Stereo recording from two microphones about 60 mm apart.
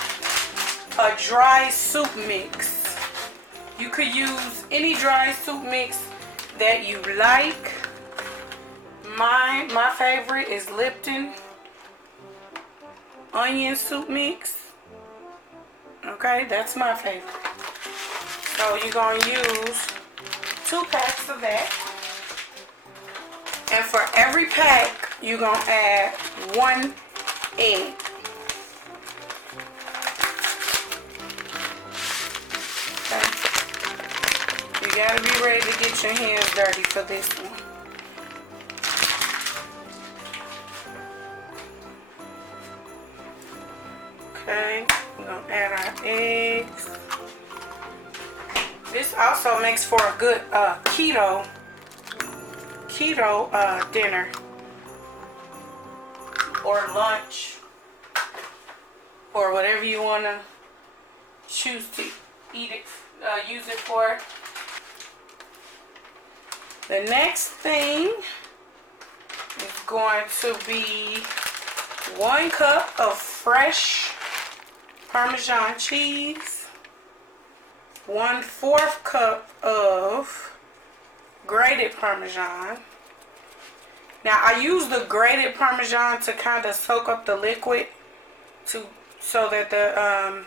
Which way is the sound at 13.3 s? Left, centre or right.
Right.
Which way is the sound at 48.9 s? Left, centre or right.
Right.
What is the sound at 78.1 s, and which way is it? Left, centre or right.
Speech, right.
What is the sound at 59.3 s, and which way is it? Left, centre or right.
Speech, right.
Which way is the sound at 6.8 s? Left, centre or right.
Right.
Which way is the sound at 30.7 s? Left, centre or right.
Right.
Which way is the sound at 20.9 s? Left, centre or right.
Right.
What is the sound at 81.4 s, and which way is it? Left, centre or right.
Speech, right.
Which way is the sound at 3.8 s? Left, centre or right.
Right.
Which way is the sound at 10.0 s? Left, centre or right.
Right.